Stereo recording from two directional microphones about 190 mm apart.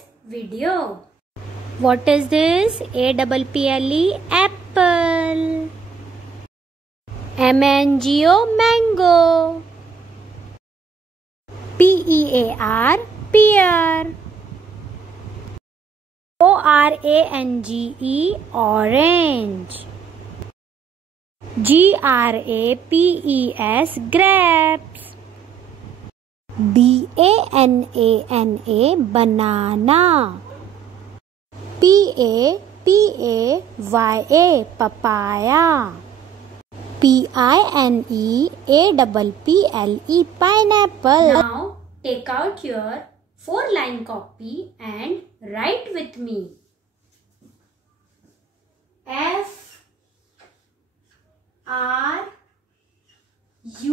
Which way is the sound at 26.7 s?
30° right (ahead or behind).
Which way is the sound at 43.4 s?
Centre (ahead or behind).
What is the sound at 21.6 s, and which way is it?
A child's voice, 10° right (ahead or behind).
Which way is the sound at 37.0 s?
20° right (ahead or behind).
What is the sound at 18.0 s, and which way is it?
A child's voice, 10° right (ahead or behind).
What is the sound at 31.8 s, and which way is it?
A child's voice, 20° right (ahead or behind).